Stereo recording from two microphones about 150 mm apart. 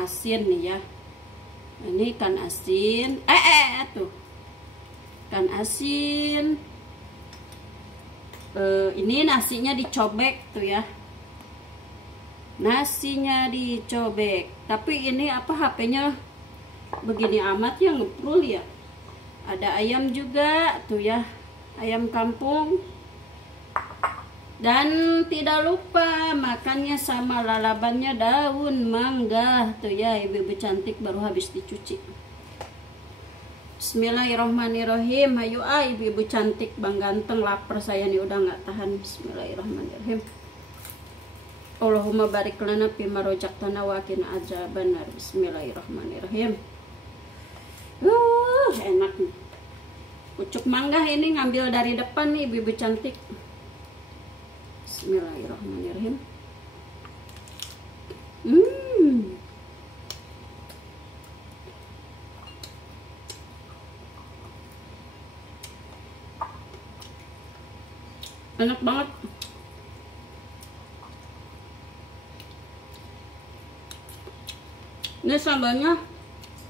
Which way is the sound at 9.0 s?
40° left (ahead or behind).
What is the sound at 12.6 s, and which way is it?
A woman's voice, 50° left (ahead or behind).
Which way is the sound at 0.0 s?
50° left (ahead or behind).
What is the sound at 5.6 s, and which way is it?
A woman's voice, 45° left (ahead or behind).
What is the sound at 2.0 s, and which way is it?
A woman's voice, 45° left (ahead or behind).